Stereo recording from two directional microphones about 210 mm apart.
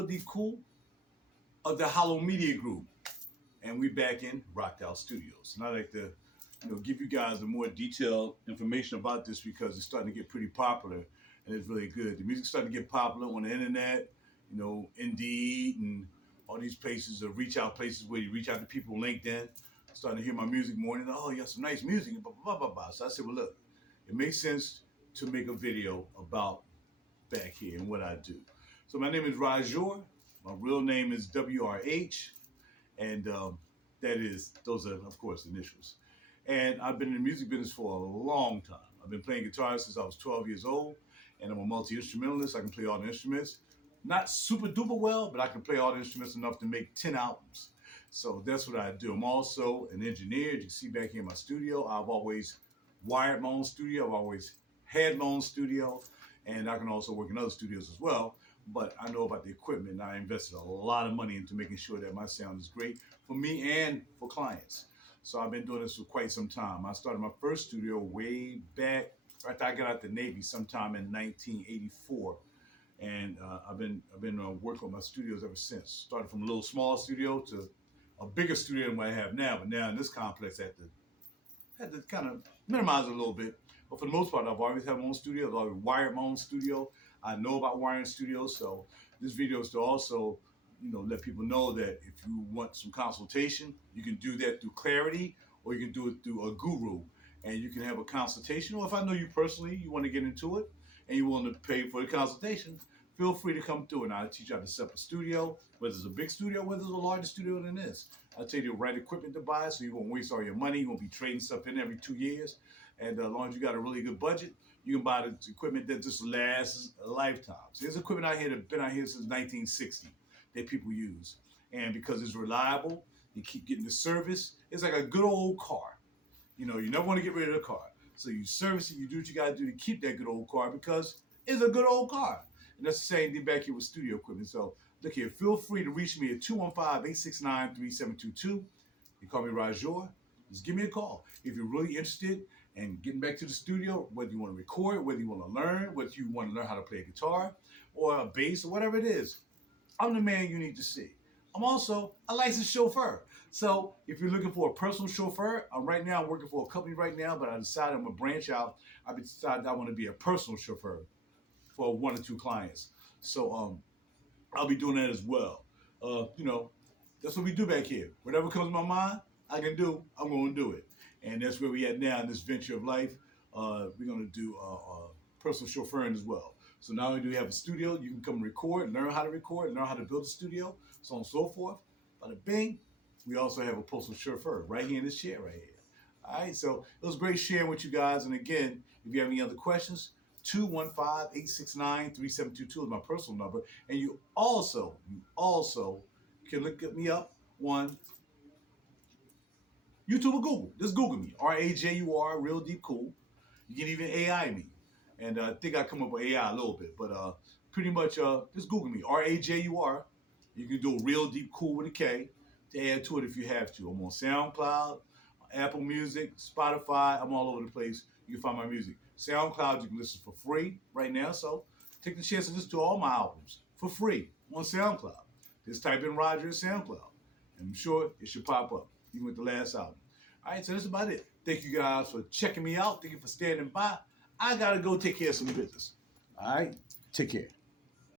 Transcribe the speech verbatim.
Diku of the Hollow Media Group, and we back in Rocked Out Studios. And I'd like to, you know, give you guys a more detailed information about this because it's starting to get pretty popular, and it's really good. The music's starting to get popular on the internet, you know, Indeed and all these places, of reach out places where you reach out to people on LinkedIn. I'm starting to hear my music more, and oh, you got some nice music, blah, blah, blah, blah. So I said, well, look, it makes sense to make a video about back here and what I do. So my name is Rajor. My real name is W R H, and um, that is, those are, of course, initials. And I've been in the music business for a long time. I've been playing guitar since I was twelve years old, and I'm a multi-instrumentalist. I can play all the instruments. Not super duper well, but I can play all the instruments enough to make ten albums. So that's what I do. I'm also an engineer. As you can see back here in my studio, I've always wired my own studio. I've always had my own studio, and I can also work in other studios as well. But I know about the equipment, and I invested a lot of money into making sure that my sound is great for me and for clients. So I've been doing this for quite some time. I started my first studio way back after I got out the Navy, sometime in nineteen eighty-four, and uh, I've been I've been uh, working on my studios ever since. Started from a little small studio to a bigger studio than what I have now. But now in this complex, I had to had to kind of minimize it a little bit. But for the most part, I've always had my own studio. I've always wired my own studio. I know about wiring studios, so this video is to also, you know, let people know that if you want some consultation, you can do that through Clarity, or you can do it through a guru, and you can have a consultation. Or if I know you personally, you want to get into it, and you want to pay for the consultation, feel free to come through, and I'll teach you how to set up a studio, whether it's a big studio, whether it's a larger studio than this. I'll tell you the right equipment to buy, so you won't waste all your money. You won't be trading stuff in every two years, and uh, as long as you got a really good budget, you can buy the equipment that just lasts a lifetime. So there's equipment out here that's been out here since nineteen sixty that people use. And because it's reliable, you keep getting the service. It's like a good old car. You know, you never want to get rid of the car. So you service it, you do what you got to do to keep that good old car because it's a good old car. And that's the same thing back here with studio equipment. So look here, feel free to reach me at two one five, eight six nine, three seven two two. You call me Rajor. Just give me a call. If you're really interested in getting back to the studio, whether you want to record, whether you want to learn, whether you want to learn how to play a guitar or a bass or whatever it is, I'm the man you need to see. I'm also a licensed chauffeur. So if you're looking for a personal chauffeur, I'm right now I'm working for a company right now, but I decided I'm going to branch out. I decided I want to be a personal chauffeur for one or two clients. So um, I'll be doing that as well. Uh, you know, that's what we do back here. Whatever comes to my mind, I can do, I'm going to do it. And that's where we at now in this venture of life. Uh, we're going to do uh, uh, personal chauffeuring as well. So not only do we have a studio, you can come and record, learn how to record, learn how to build a studio, so on and so forth. Bada bing, we also have a personal chauffeur right here in this chair right here. All right, so it was great sharing with you guys. And again, if you have any other questions, two one five, eight six nine, three seven two two is my personal number. And you also, you also can look me up on YouTube or Google. Just Google me, R A J U R, Real Deep Cool. You can even A I me. And uh, I think I come up with A I a little bit, but uh, pretty much uh, just Google me, R A J U R. You can do Real Deep Cool with a K to add to it if you have to. I'm on SoundCloud, Apple Music, Spotify. I'm all over the place. You can find my music. SoundCloud, you can listen for free right now. So take the chance to listen to all my albums for free on SoundCloud. Just type in Roger in SoundCloud. And I'm sure it should pop up, even with the last album. All right, so that's about it. Thank you guys for checking me out. Thank you for standing by. I got to go take care of some business. All right, take care.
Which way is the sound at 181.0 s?
10° left (ahead or behind).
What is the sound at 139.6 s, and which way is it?
Speech, 10° left (ahead or behind).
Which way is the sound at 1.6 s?
10° left (ahead or behind).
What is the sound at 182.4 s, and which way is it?
A man's voice, 10° left (ahead or behind).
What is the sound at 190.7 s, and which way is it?
Speech, 5° left (ahead or behind).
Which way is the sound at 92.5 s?
5° left (ahead or behind).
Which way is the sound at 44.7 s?
10° left (ahead or behind).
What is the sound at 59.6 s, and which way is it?
Speech, 5° left (ahead or behind).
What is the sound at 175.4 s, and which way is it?
A man's voice, 5° left (ahead or behind).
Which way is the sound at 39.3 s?
5° left (ahead or behind).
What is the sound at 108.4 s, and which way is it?
Speech, 5° left (ahead or behind).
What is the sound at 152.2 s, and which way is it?
Speech, 10° left (ahead or behind).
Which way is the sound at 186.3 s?
5° left (ahead or behind).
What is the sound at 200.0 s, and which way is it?
Speech, 5° left (ahead or behind).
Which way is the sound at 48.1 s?
5° left (ahead or behind).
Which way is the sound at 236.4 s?
20° left (ahead or behind).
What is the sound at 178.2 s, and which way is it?
A man's voice, 5° left (ahead or behind).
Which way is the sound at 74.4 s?
5° left (ahead or behind).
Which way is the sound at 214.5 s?
5° left (ahead or behind).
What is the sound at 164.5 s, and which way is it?
Speech, 5° left (ahead or behind).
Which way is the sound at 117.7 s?
5° left (ahead or behind).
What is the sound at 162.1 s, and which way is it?
Speech, 5° left (ahead or behind).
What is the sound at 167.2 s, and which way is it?
A man's voice, 10° left (ahead or behind).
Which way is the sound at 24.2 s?
5° left (ahead or behind).